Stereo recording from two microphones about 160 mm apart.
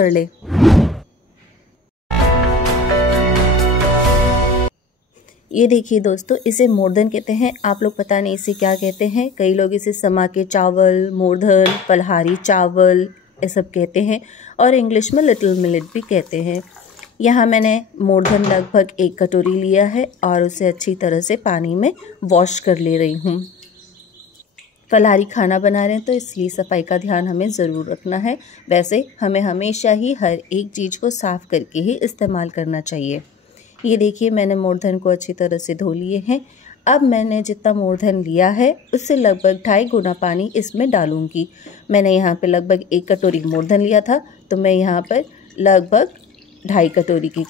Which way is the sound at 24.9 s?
50° left (ahead or behind).